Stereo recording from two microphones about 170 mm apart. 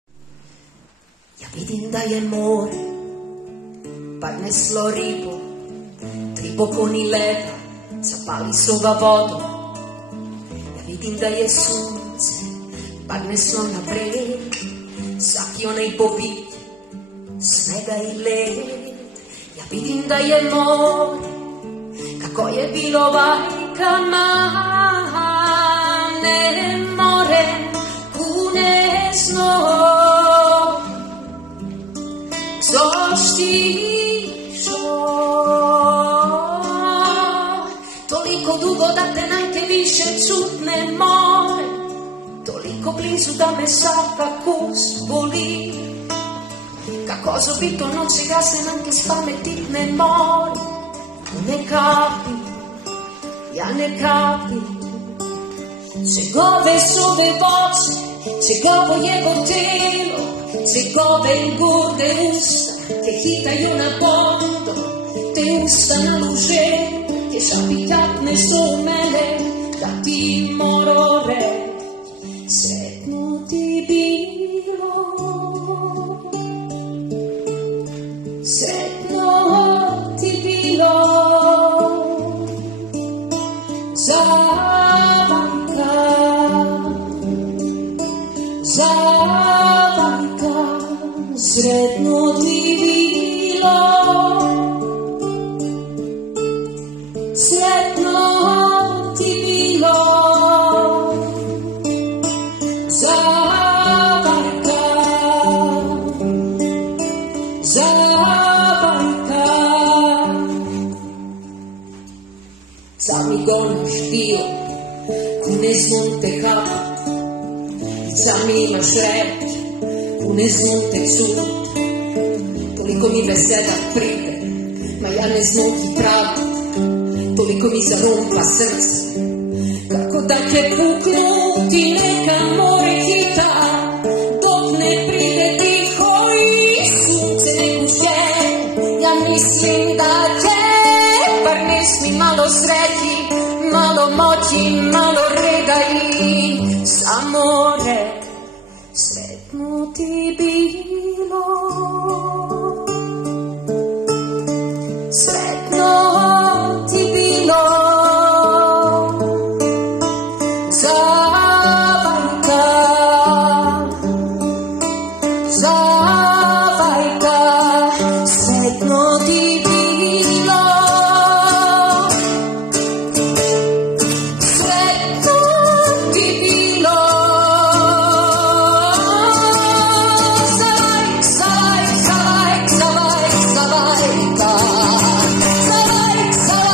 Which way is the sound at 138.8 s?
20° right (ahead or behind).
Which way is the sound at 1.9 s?
15° right (ahead or behind).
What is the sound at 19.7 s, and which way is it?
Music, 15° right (ahead or behind).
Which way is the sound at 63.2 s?
60° right (ahead or behind).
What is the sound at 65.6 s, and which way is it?
Music, 55° right (ahead or behind).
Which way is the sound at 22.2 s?
10° right (ahead or behind).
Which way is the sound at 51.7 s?
15° right (ahead or behind).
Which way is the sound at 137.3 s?
35° right (ahead or behind).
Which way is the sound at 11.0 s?
15° right (ahead or behind).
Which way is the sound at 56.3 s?
35° right (ahead or behind).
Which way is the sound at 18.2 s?
15° right (ahead or behind).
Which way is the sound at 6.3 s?
10° right (ahead or behind).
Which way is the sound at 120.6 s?
65° right (ahead or behind).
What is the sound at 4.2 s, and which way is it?
Music, 15° right (ahead or behind).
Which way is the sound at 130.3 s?
60° right (ahead or behind).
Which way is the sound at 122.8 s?
65° right (ahead or behind).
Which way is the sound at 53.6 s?
15° right (ahead or behind).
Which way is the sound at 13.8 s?
10° right (ahead or behind).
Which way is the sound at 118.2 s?
60° right (ahead or behind).